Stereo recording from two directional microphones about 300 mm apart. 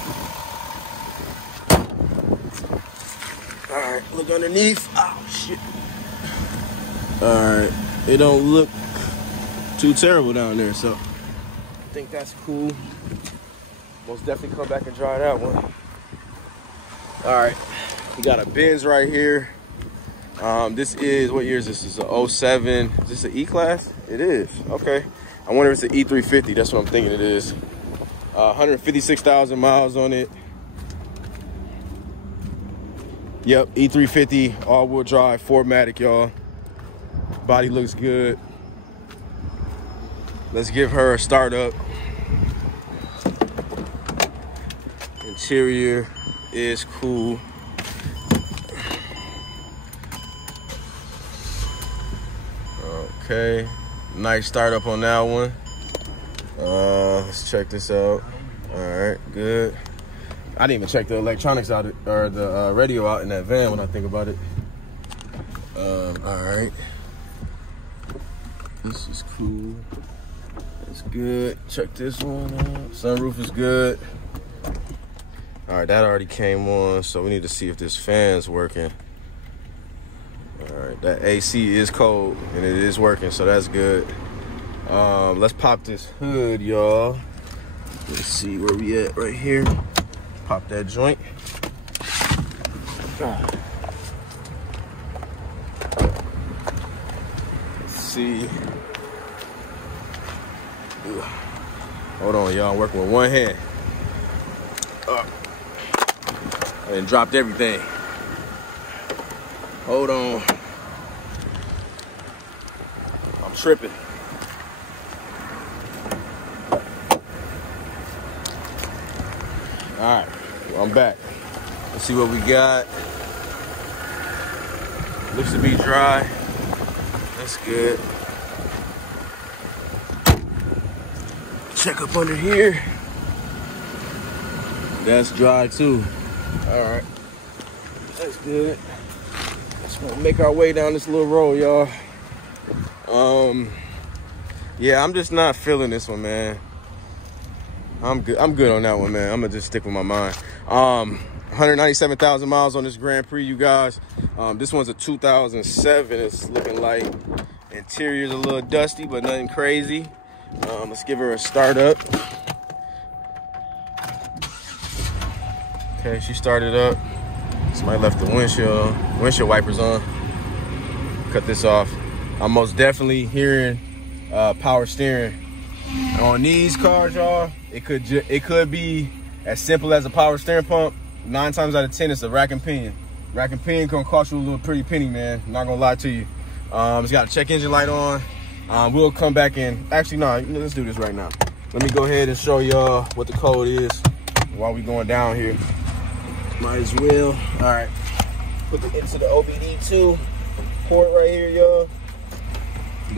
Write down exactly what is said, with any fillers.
Alright, look underneath. Oh, shit. Alright, it don't look too terrible down there, so I think that's cool. Most definitely come back and dry that one. Alright, we got a Benz right here. Um, this is, what year is this? This is an oh seven. Is this an E-Class? It is, okay. I wonder if it's an E three fifty, that's what I'm thinking it is. Uh, one hundred fifty-six thousand miles on it. Yep, E three fifty, all-wheel drive, four matic, y'all. Body looks good. Let's give her a start up. Interior is cool. Okay, nice start up on that one. Uh, let's check this out. All right, good. I didn't even check the electronics out, or the uh, radio out in that van when I think about it. Um, all right. This is cool. That's good. Check this one out. Sunroof is good. All right, that already came on, so we need to see if this fan's working. All right, that A C is cold, and it is working, so that's good. Um, let's pop this hood, y'all. Let's see where we at right here. Pop that joint. Let's see. Ugh. Hold on, y'all. I'm working with one hand. Uh, I done dropped everything. Hold on. I'm tripping. All right, well, I'm back. Let's see what we got. Looks to be dry. That's good. Check up under here. That's dry too. All right, that's good. Let's gonna make our way down this little road, y'all. Um, yeah, I'm just not feeling this one, man. I'm good. I'm good on that one, man. I'm gonna just stick with my mind. Um, one hundred ninety-seven thousand miles on this Grand Prix, you guys. Um, this one's a two thousand seven. It's looking like interior's a little dusty, but nothing crazy. Um, let's give her a start up. Okay, she started up. Somebody left the windshield windshield wipers on. Cut this off. I'm most definitely hearing uh, power steering on these cars, y'all. It could ju it could be as simple as a power steering pump. Nine times out of ten, it's a rack and pinion. Rack and pinion gonna cost you a little pretty penny, man. I'm not gonna lie to you. Um, it's got a check engine light on. Um, we'll come back and actually, no, nah, let's do this right now. Let me go ahead and show y'all what the code is while we going down here. Might as well. All right, put it into the O B D two port right here, y'all.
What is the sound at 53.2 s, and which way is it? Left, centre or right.
Speech, centre.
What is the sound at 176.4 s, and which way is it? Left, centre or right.
Speech, left.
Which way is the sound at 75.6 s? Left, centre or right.
Left.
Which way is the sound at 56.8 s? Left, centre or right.
Centre.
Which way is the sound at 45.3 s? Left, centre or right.
Centre.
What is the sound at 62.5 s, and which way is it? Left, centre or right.
Speech, centre.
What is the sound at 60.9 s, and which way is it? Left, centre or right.
Speech, centre.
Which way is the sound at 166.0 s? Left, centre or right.
Centre.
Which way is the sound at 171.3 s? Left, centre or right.
Centre.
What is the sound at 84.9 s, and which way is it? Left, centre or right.
Speech, left.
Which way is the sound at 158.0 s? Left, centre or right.
Centre.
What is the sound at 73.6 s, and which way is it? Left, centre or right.
Speech, centre.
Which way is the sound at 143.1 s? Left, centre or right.
Left.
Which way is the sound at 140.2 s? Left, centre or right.
Centre.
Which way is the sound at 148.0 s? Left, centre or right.
Centre.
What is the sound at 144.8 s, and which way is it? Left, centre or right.
Speech, centre.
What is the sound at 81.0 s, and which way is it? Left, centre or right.
Speech, left.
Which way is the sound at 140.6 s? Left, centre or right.
Centre.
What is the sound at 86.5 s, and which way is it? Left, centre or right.
Speech, centre.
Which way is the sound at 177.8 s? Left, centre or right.
Centre.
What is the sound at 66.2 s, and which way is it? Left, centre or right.
Speech, centre.